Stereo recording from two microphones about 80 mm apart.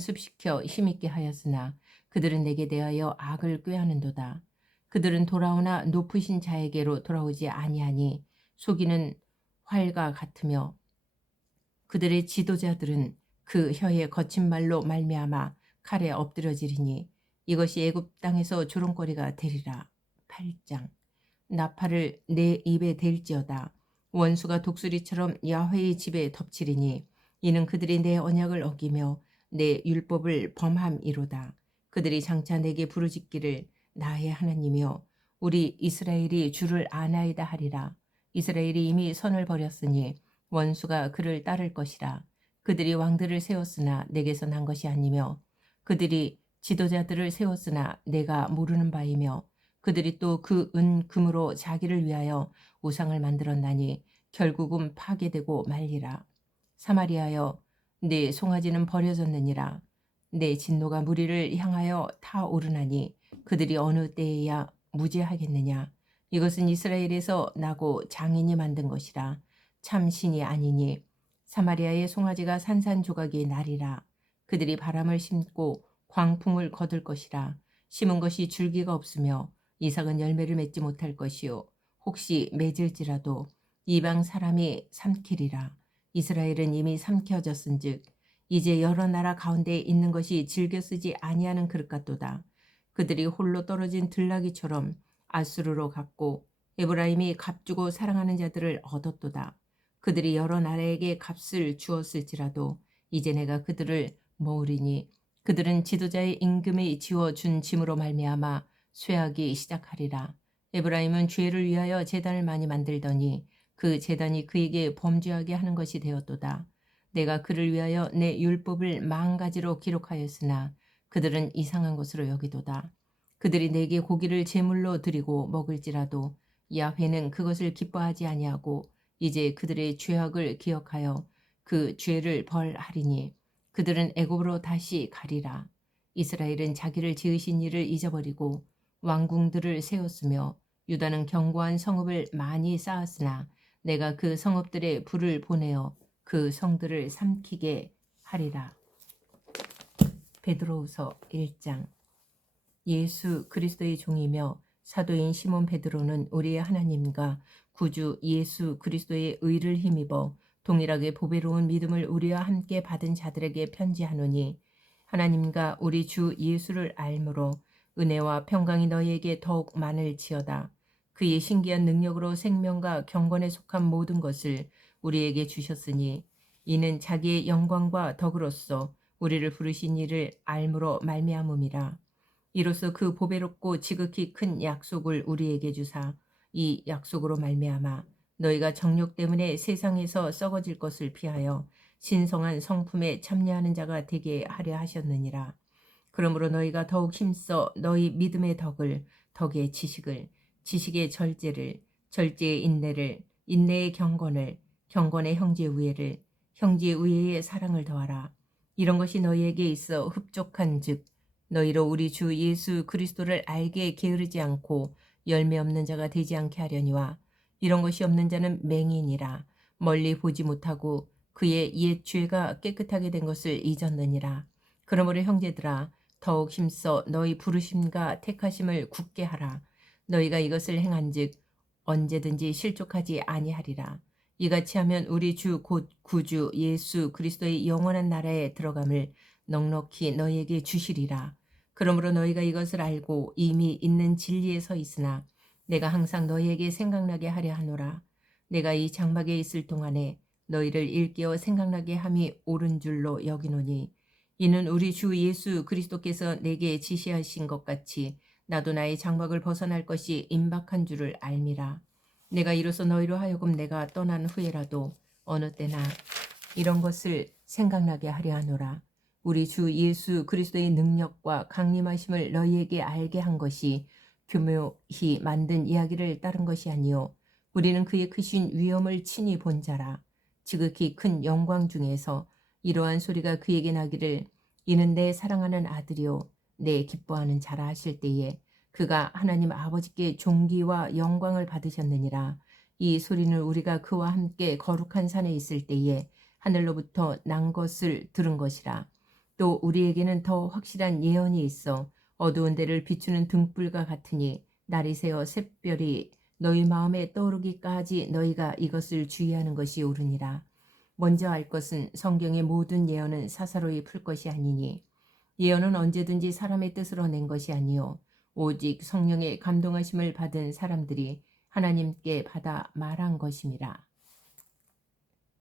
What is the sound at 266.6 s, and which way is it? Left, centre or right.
Speech, right.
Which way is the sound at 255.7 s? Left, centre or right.
Centre.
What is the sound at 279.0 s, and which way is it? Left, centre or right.
Speech, right.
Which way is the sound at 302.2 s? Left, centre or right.
Right.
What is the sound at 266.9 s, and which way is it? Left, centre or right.
Speech, right.